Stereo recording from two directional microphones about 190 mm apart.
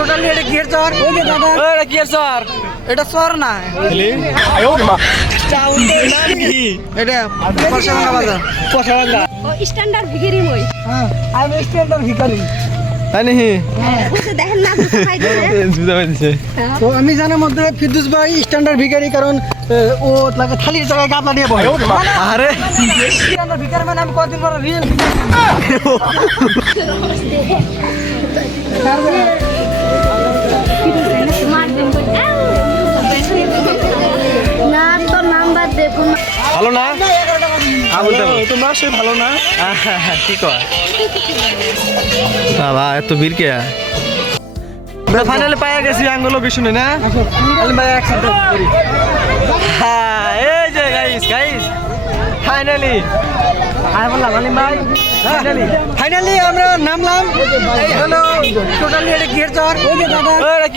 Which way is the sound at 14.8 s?
10° left (ahead or behind).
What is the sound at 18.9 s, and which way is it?
Speech, 10° right (ahead or behind).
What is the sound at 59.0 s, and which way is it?
Speech, 15° left (ahead or behind).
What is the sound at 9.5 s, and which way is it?
Speech, 40° right (ahead or behind).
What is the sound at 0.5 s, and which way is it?
A man's voice, 15° left (ahead or behind).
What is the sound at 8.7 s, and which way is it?
Speech, 55° left (ahead or behind).